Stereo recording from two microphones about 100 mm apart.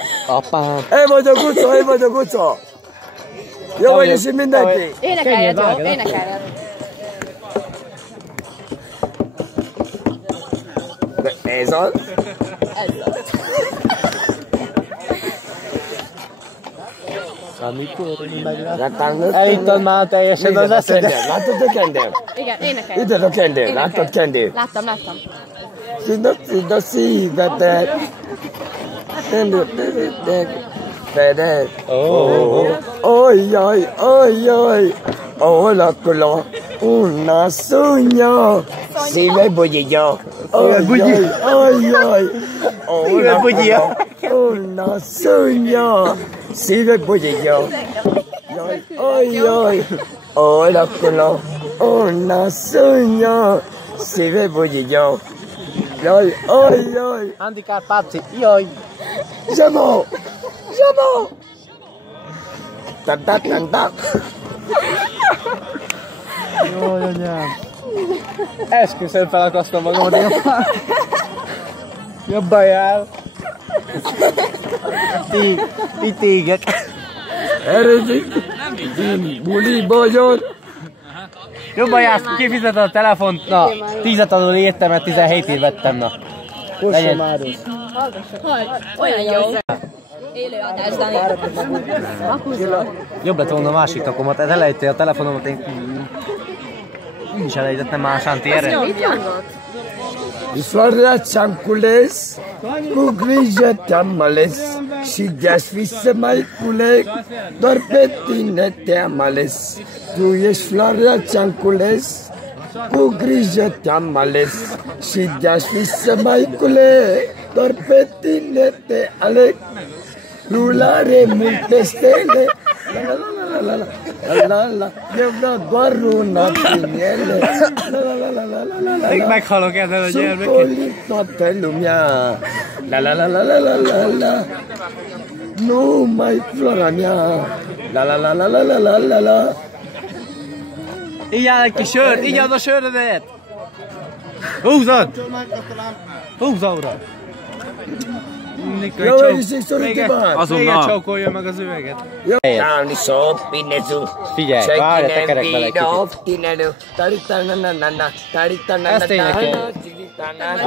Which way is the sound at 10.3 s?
30° right (ahead or behind).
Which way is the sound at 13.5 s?
30° right (ahead or behind).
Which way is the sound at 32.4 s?
35° right (ahead or behind).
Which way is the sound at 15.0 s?
35° right (ahead or behind).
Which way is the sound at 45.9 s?
35° right (ahead or behind).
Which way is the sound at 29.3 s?
25° right (ahead or behind).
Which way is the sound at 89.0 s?
55° right (ahead or behind).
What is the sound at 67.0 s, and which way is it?
A man's voice, 40° right (ahead or behind).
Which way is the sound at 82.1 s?
20° left (ahead or behind).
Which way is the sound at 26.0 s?
30° right (ahead or behind).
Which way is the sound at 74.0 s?
50° right (ahead or behind).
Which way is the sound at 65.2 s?
30° right (ahead or behind).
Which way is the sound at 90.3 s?
45° right (ahead or behind).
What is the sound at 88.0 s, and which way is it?
Speech, 65° right (ahead or behind).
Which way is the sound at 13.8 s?
50° right (ahead or behind).